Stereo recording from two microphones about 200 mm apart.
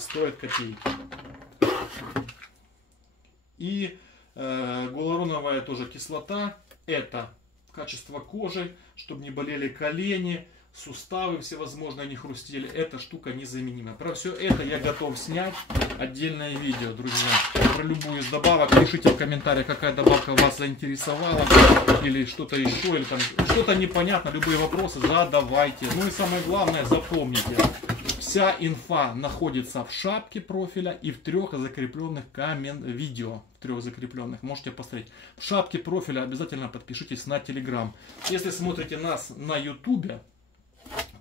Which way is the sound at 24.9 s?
60° left (ahead or behind).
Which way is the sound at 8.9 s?
60° left (ahead or behind).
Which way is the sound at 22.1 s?
60° left (ahead or behind).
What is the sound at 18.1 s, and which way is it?
Speech, 60° left (ahead or behind).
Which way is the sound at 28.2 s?
60° left (ahead or behind).